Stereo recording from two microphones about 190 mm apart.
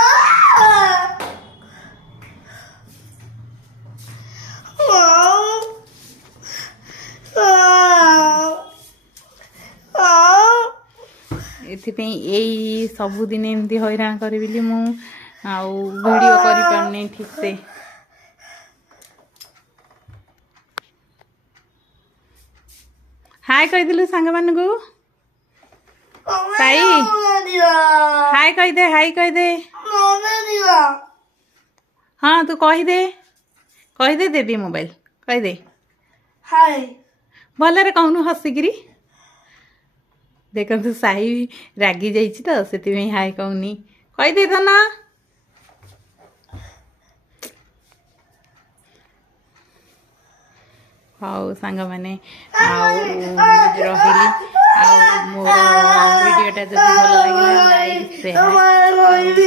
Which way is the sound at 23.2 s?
Centre (ahead or behind).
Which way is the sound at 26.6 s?
5° left (ahead or behind).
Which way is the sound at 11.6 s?
10° left (ahead or behind).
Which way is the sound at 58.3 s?
55° right (ahead or behind).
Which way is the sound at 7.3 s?
35° left (ahead or behind).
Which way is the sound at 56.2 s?
5° right (ahead or behind).